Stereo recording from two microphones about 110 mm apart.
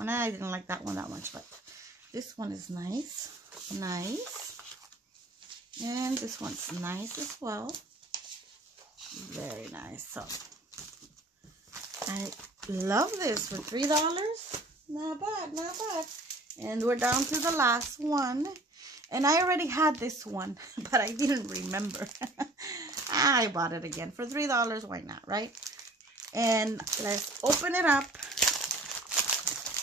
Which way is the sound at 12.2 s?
25° right (ahead or behind).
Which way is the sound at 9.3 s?
20° right (ahead or behind).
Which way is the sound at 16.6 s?
25° right (ahead or behind).